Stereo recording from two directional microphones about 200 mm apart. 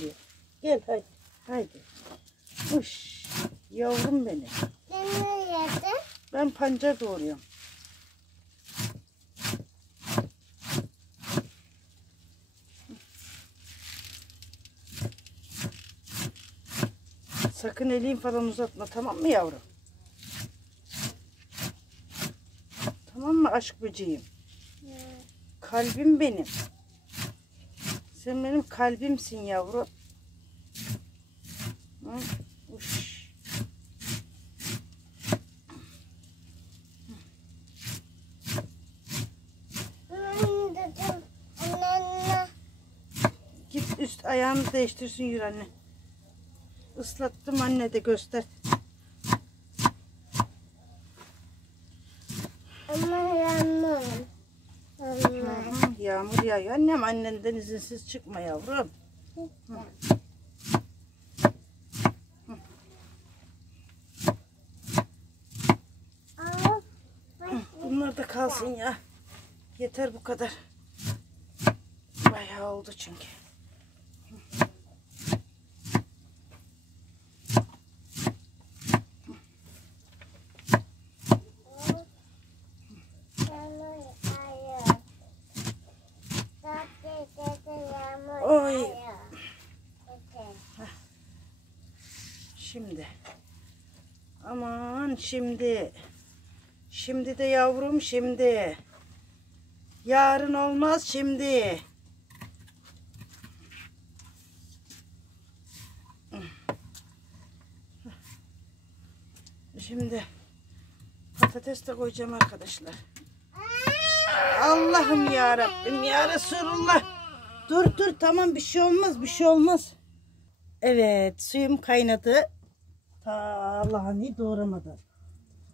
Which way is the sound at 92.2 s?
5° right (ahead or behind).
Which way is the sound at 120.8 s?
45° left (ahead or behind).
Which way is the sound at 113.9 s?
35° left (ahead or behind).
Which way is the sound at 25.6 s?
Centre (ahead or behind).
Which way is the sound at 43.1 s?
Centre (ahead or behind).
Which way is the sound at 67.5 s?
10° right (ahead or behind).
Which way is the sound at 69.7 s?
10° right (ahead or behind).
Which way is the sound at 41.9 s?
20° right (ahead or behind).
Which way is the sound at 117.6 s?
20° left (ahead or behind).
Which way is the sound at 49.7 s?
Centre (ahead or behind).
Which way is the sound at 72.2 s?
5° left (ahead or behind).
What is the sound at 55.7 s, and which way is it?
Speech, centre (ahead or behind).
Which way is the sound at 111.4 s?
Centre (ahead or behind).